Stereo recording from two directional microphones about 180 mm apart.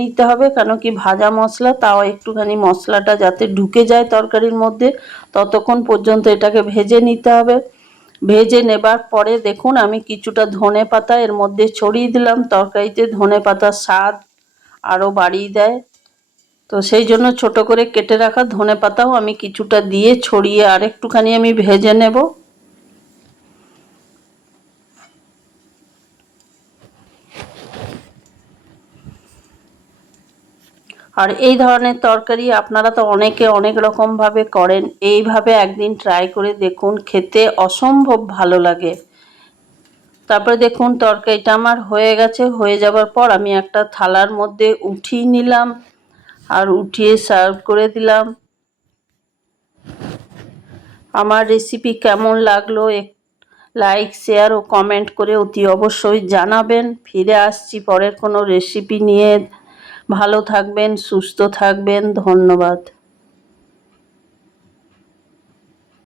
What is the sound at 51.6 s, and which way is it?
Speech, 5° left (ahead or behind).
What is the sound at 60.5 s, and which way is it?
Speech, centre (ahead or behind).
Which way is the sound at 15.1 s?
Centre (ahead or behind).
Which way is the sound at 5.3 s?
20° right (ahead or behind).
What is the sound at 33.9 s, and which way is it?
Speech, centre (ahead or behind).